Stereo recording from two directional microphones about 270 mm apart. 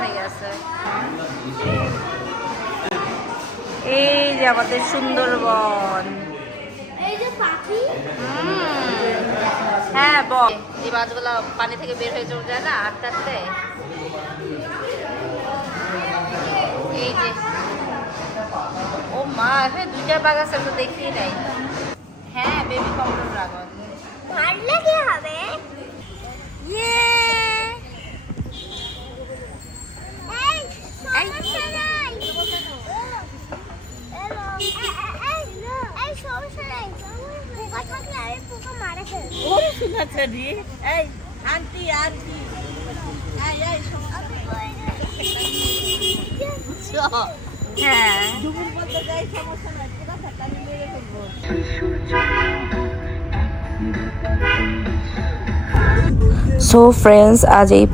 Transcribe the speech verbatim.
এই যে আমাদের সুন্দরবন। হ্যাঁ বল, এই মাছগুলো পানি থেকে বের হয়ে চলে যায় না আটতে আটতে। এই যে ও মা, এখানে দুইটা বাঘ আছে, তো দেখি নাই। হ্যাঁ বেবি কমন ড্রাগন, মারলে কি হবে? ইয়ে আন্টি আন্টি হ্যাঁ ডুবুর বলতে যাই, সমস্যা নাই, পুরো ফাটানি মেরে ফেলবো। সো ফ্রেন্ডস, আজ এই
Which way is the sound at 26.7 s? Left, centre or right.
Centre.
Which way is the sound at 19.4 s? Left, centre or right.
Centre.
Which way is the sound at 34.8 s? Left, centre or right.
Centre.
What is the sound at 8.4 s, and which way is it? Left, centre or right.
Music, centre.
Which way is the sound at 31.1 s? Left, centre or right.
Centre.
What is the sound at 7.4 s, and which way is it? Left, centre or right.
Children playing, right.